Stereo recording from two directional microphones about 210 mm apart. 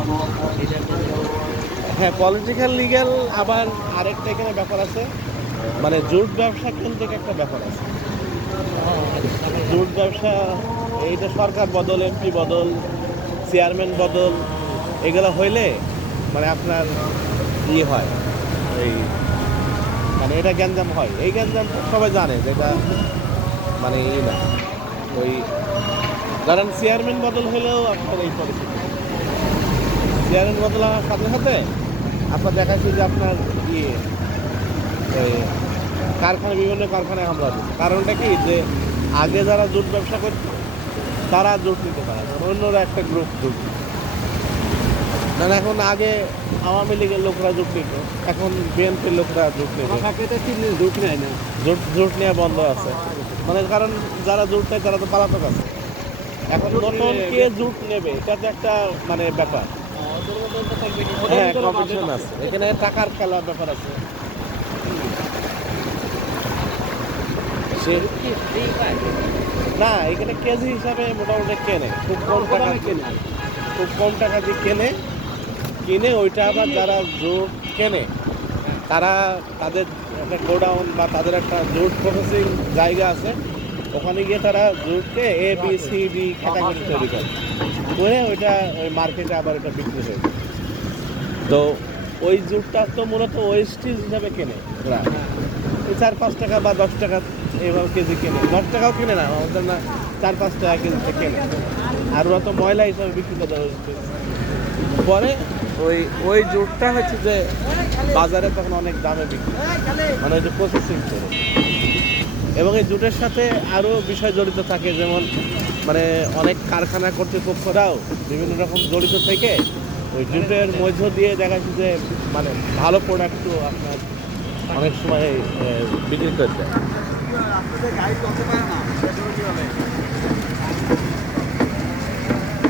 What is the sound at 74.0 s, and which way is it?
Speech, 45° right (ahead or behind).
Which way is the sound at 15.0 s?
30° right (ahead or behind).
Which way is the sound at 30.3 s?
30° right (ahead or behind).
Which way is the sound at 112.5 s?
35° right (ahead or behind).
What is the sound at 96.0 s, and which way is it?
Speech, 40° right (ahead or behind).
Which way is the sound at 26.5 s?
30° right (ahead or behind).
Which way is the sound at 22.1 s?
25° right (ahead or behind).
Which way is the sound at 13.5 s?
30° right (ahead or behind).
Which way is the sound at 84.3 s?
40° right (ahead or behind).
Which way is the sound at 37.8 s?
30° right (ahead or behind).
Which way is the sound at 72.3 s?
30° right (ahead or behind).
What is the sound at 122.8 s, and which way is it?
Speech, 30° right (ahead or behind).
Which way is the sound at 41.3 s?
30° right (ahead or behind).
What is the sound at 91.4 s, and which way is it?
Speech, 30° right (ahead or behind).